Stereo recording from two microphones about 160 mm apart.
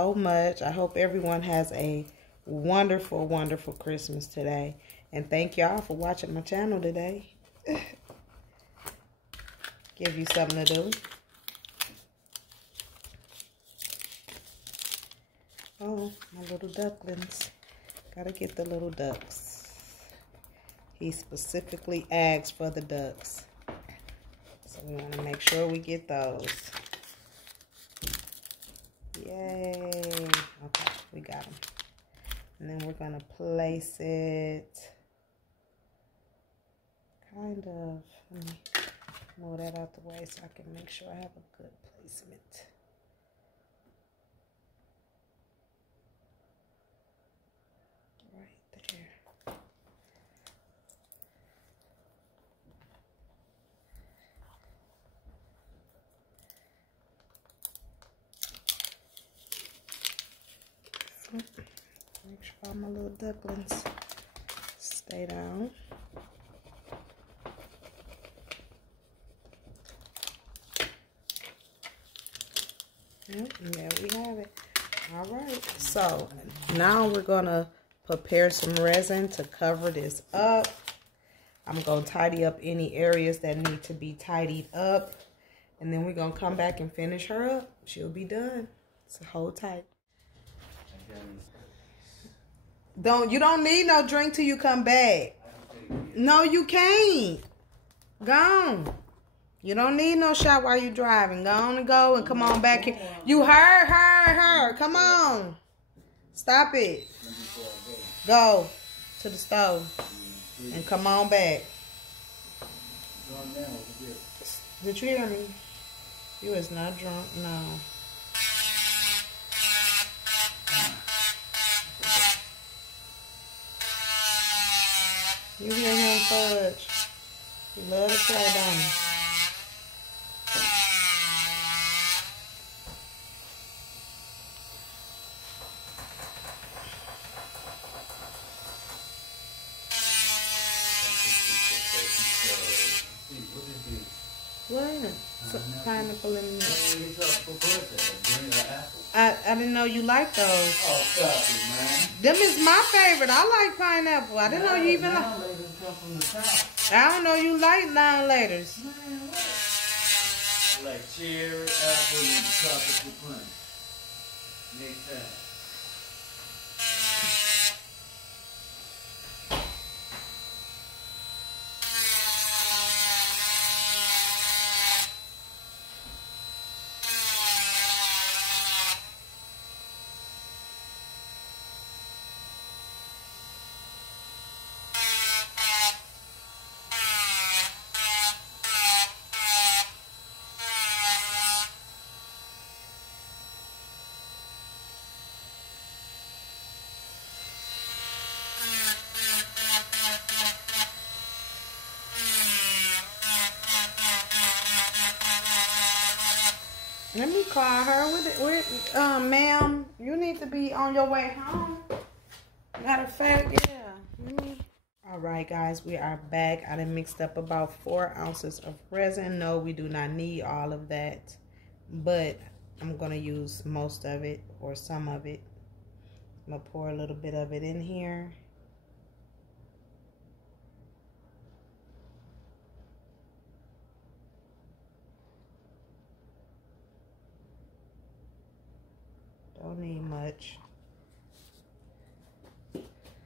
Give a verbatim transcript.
so much. I hope everyone has a wonderful, wonderful Christmas today. And thank y'all for watching my channel today. Give you something to do. Oh, my little ducklings. Gotta get the little ducks. He specifically asked for the ducks. So we want to make sure we get those. Yay. Okay, we got them. And then we're going to place it kind of, let me move that out the way so I can make sure I have a good placement. Right there. Make sure all my little ducklings stay down. And there we have it. All right. So now we're going to prepare some resin to cover this up. I'm going to tidy up any areas that need to be tidied up. And then we're going to come back and finish her up. She'll be done. So hold tight. Don't you don't need no drink till you come back. No, you can't. Gone. You don't need no shot while you're driving. Go on and go and come on back here. You heard her, her. Come on. Stop it. Go to the stove and come on back. Did you hear me? You is not drunk, no. You hear him, Fudge? He love to play, don't he? What? So, pineapple and milk. I, I didn't know you liked those. Oh, stop it, man. Them is my favorite. I like pineapple. I didn't now, know you even like. Come from the top. I don't know you like now laters. Man, what? I like cherry, apple, and tropical punch. Next time. Let me call her. With it, with um, ma'am, you need to be on your way home. Matter of fact, yeah. Let me. All right, guys, we are back. I done mixed up about four ounces of resin. No, we do not need all of that, but I'm gonna use most of it or some of it. I'm gonna pour a little bit of it in here. Don't need much.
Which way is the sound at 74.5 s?
10° left (ahead or behind).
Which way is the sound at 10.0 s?
55° left (ahead or behind).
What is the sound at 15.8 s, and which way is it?
Speech, 50° left (ahead or behind).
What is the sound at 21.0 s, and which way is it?
Speech, 40° left (ahead or behind).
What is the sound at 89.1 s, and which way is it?
A woman's voice, 55° left (ahead or behind).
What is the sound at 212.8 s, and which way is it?
A woman's voice, 50° right (ahead or behind).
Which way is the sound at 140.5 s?
20° left (ahead or behind).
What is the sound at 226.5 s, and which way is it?
Speech, 55° left (ahead or behind).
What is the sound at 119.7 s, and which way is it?
Electric shaver, 20° left (ahead or behind).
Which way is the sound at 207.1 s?
50° left (ahead or behind).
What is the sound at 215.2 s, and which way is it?
Speech, 50° left (ahead or behind).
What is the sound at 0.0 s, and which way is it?
Speech, 45° left (ahead or behind).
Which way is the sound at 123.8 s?
20° left (ahead or behind).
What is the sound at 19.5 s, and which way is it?
Music, 40° left (ahead or behind).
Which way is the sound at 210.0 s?
5° left (ahead or behind).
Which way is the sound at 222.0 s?
50° left (ahead or behind).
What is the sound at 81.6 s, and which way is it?
Speech, 50° left (ahead or behind).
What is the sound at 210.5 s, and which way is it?
Speech, 15° right (ahead or behind).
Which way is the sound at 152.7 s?
50° left (ahead or behind).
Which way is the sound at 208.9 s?
30° left (ahead or behind).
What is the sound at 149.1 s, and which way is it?
A woman's voice, 50° left (ahead or behind).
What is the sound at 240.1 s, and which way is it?
Speech, 50° left (ahead or behind).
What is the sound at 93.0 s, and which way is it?
A woman's voice, 55° left (ahead or behind).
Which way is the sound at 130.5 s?
20° left (ahead or behind).